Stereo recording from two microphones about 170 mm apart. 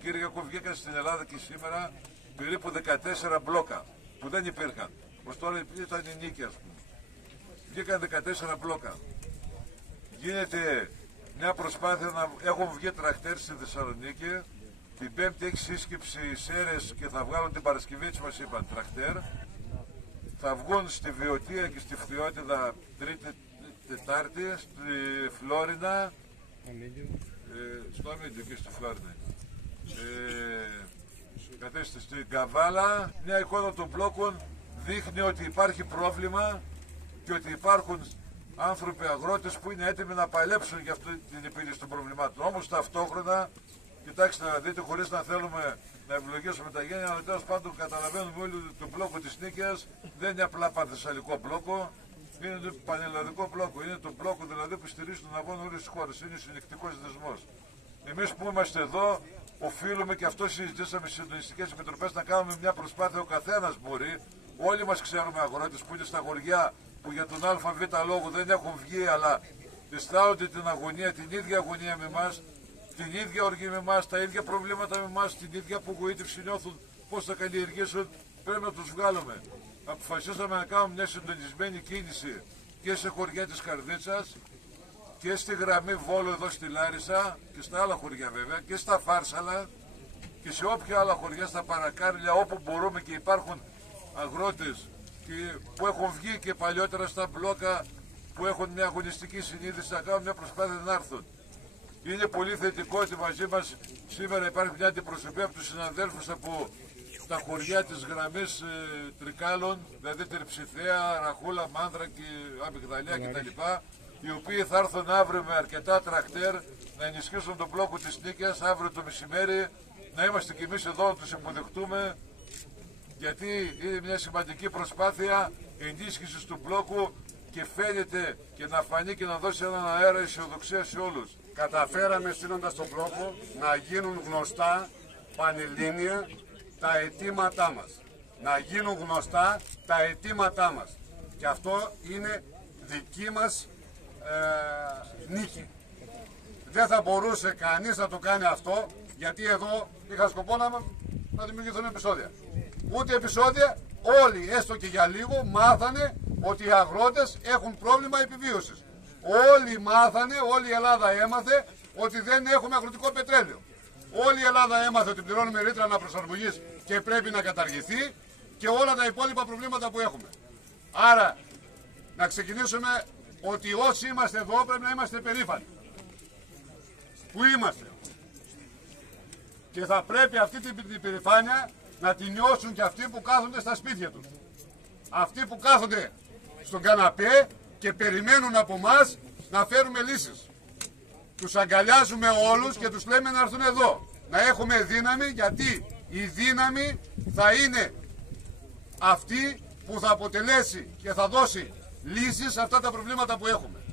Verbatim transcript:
Κύριε Γιακούβ, βγήκαν στην Ελλάδα και σήμερα περίπου δεκατέσσερα μπλόκα που δεν υπήρχαν. Ως τώρα ήταν η νίκη, ας πούμε. Βγήκαν δεκατέσσερα μπλόκα. Γίνεται μια προσπάθεια να έχουν βγει τρακτέρ στη Θεσσαλονίκη. Την Πέμπτη έχει σύσκεψη Σέρες και θα βγάλουν την Παρασκευή, έτσι μας είπαν, τρακτέρ. Θα βγουν στη Βιωτία και στη Φθιώτιδα Τρίτη, Τετάρτη, στη Φλόρινα, ε, στο Αμίντιο και στη Φλόρινα. Ε, κατέστε στην Καβάλα. Μια εικόνα των μπλόκων δείχνει ότι υπάρχει πρόβλημα και ότι υπάρχουν άνθρωποι αγρότες που είναι έτοιμοι να παλέψουν για αυτή την επίλυση των προβλημάτων. Όμως ταυτόχρονα, κοιτάξτε να δείτε, χωρίς να θέλουμε να ευλογήσουμε τα γένεια, αλλά τέλος πάντων καταλαβαίνουμε όλοι ότι το μπλόκο της Νίκαιας δεν είναι απλά πανθεσσαλικό μπλόκο, είναι το πανελλαδικό μπλόκο. Είναι το μπλόκο δηλαδή που στηρίζει τον αγώνα όλες τις χώρες. Είναι συνεκτικός δεσμός. Εμείς που είμαστε εδώ, οφείλουμε, και αυτό συζητήσαμε στις συντονιστικές επιτροπές, να κάνουμε μια προσπάθεια. Ο καθένας μπορεί. Όλοι μας ξέρουμε αγρότες που είναι στα χωριά, που για τον ΑΒ λόγο δεν έχουν βγει, αλλά αισθάνονται την αγωνία, την ίδια αγωνία με εμάς, την ίδια οργή με εμάς, τα ίδια προβλήματα με εμάς, την ίδια απογοήτευση νιώθουν, πώς θα καλλιεργήσουν. Πρέπει να τους βγάλουμε. Αποφασίσαμε να κάνουμε μια συντονισμένη κίνηση και σε χωριά της Καρδίτσας και στη γραμμή Βόλο εδώ στη Λάρισα και στα άλλα χωριά βέβαια και στα Φάρσαλα και σε όποια άλλα χωριά, στα Παρακάρλια, όπου μπορούμε, και υπάρχουν αγρότες που έχουν βγει και παλιότερα στα μπλόκα, που έχουν μια αγωνιστική συνείδηση, να κάνουν μια προσπάθεια να έρθουν. Είναι πολύ θετικό ότι μαζί μας σήμερα υπάρχει μια αντιπροσωπεία από τους συναδέλφους από τα χωριά της γραμμής ε, Τρικάλων, δηλαδή Τριψηθέα, Ραχούλα, Μάνδρα και Αμυγδαλία κτλ. Οι οποίοι θα έρθουν αύριο με αρκετά τρακτέρ να ενισχύσουν τον μπλόκο της Νίκαιας αύριο το μεσημέρι, να είμαστε κι εμείς εδώ να τους υποδεχτούμε, γιατί είναι μια σημαντική προσπάθεια ενίσχυσης του μπλόκου και φαίνεται και να φανεί και να δώσει έναν αέρα αισιοδοξία σε όλους. Καταφέραμε, στείλοντας τον μπλόκο, να γίνουν γνωστά πανελλήνια τα αιτήματά μας. Να γίνουν γνωστά τα αιτήματά μας. Και αυτό είναι δική μας ε, νίκη. Δεν θα μπορούσε κανείς να το κάνει αυτό, γιατί εδώ είχα σκοπό να, να δημιουργηθούν επεισόδια. Ούτε επεισόδια, όλοι έστω και για λίγο μάθανε ότι οι αγρότες έχουν πρόβλημα επιβίωσης. Όλοι μάθανε, όλη η Ελλάδα έμαθε ότι δεν έχουμε αγροτικό πετρέλαιο. Όλη η Ελλάδα έμαθε ότι πληρώνουμε ρήτρα αναπροσαρμογής και πρέπει να καταργηθεί, και όλα τα υπόλοιπα προβλήματα που έχουμε. Άρα να ξεκινήσουμε ότι όσοι είμαστε εδώ πρέπει να είμαστε περήφανοι που είμαστε. Και θα πρέπει αυτή την περηφάνεια να την νιώσουν και αυτοί που κάθονται στα σπίτια τους. Αυτοί που κάθονται στον καναπέ και περιμένουν από εμάς να φέρουμε λύσεις. Τους αγκαλιάζουμε όλους και τους λέμε να έρθουν εδώ. Να έχουμε δύναμη, γιατί η δύναμη θα είναι αυτή που θα αποτελέσει και θα δώσει λύσεις σε αυτά τα προβλήματα που έχουμε.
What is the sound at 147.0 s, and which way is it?
A man's voice, 20° left (ahead or behind).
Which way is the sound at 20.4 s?
25° left (ahead or behind).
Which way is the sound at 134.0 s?
25° left (ahead or behind).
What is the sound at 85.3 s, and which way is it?
Speech, 25° left (ahead or behind).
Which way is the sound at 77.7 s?
25° left (ahead or behind).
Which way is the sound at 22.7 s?
25° left (ahead or behind).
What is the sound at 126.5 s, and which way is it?
A man's voice, 25° left (ahead or behind).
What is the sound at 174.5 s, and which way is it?
Speech, 25° left (ahead or behind).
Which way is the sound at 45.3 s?
25° left (ahead or behind).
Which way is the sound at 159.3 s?
25° left (ahead or behind).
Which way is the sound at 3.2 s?
25° left (ahead or behind).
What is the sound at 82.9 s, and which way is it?
Speech, 25° left (ahead or behind).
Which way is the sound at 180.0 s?
25° left (ahead or behind).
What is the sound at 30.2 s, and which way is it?
A man's voice, 30° left (ahead or behind).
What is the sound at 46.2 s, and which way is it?
A man's voice, 30° left (ahead or behind).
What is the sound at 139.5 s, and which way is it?
Speech, centre (ahead or behind).